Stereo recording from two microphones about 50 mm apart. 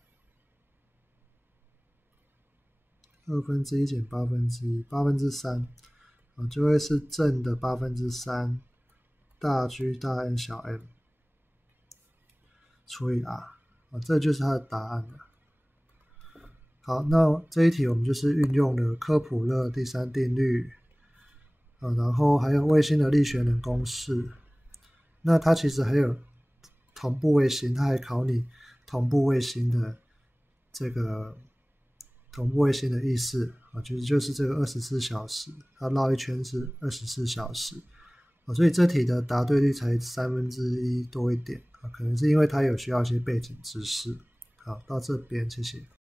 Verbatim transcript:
二分之一减八分之一，八分之三，啊，就会是正的八分之三大 G 大 N 小 m 除以 r， 啊，这就是它的答案了。好，那这一题我们就是运用了科普勒第三定律，啊，然后还有卫星的力学能公式。那它其实还有同步卫星，它还考你同步卫星的这个同步卫星的意思啊，就是就是这个二十四小时，它绕一圈是二十四小时啊，所以这题的答对率才三分之一多一点啊，可能是因为它有需要一些背景知识。好，到这边，谢谢。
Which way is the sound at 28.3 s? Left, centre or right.
Centre.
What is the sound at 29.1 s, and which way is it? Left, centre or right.
Speech, centre.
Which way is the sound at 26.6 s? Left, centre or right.
Centre.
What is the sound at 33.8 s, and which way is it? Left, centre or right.
Speech, centre.